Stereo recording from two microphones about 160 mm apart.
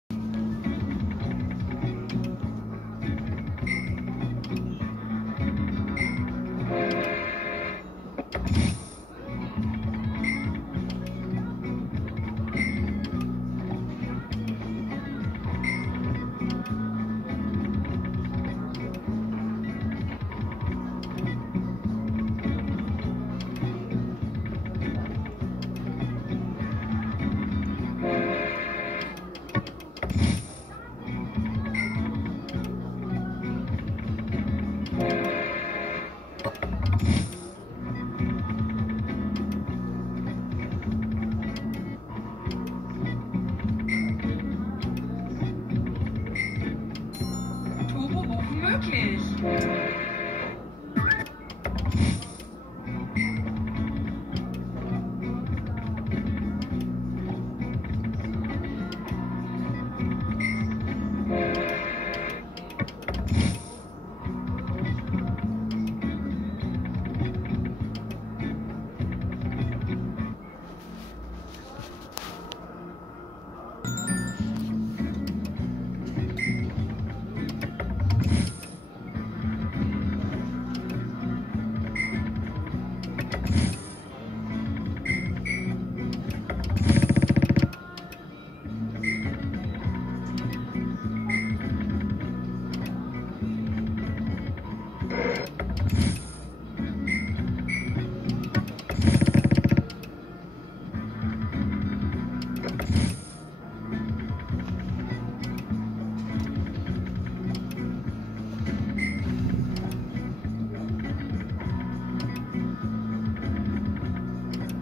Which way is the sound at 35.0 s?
50° left (ahead or behind).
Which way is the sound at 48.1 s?
50° left (ahead or behind).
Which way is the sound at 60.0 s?
50° left (ahead or behind).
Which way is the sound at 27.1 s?
50° left (ahead or behind).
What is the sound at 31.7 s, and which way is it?
Music, 55° left (ahead or behind).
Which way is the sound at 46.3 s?
50° left (ahead or behind).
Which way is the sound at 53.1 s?
50° left (ahead or behind).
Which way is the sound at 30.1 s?
55° left (ahead or behind).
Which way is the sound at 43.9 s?
55° left (ahead or behind).